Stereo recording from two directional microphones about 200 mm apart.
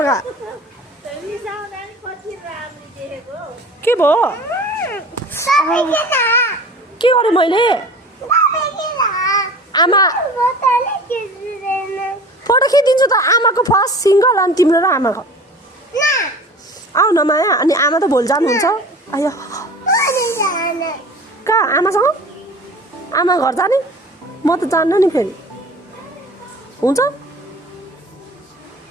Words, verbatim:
के भयो के गरेँ मैले आमा फोटो खिचिदिन्छु त आमाको फर्स्ट सिङ्गल अनि तिम्रो र आमाको आऊ न माया अनि आमा त भोलि जानुहुन्छ आयो कहाँ आमासँग आमा घर जाने म त जान्न नि फेरि हुन्छ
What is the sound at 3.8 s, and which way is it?
A woman's voice, 10° left (ahead or behind).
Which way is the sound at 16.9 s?
15° left (ahead or behind).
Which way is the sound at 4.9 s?
10° left (ahead or behind).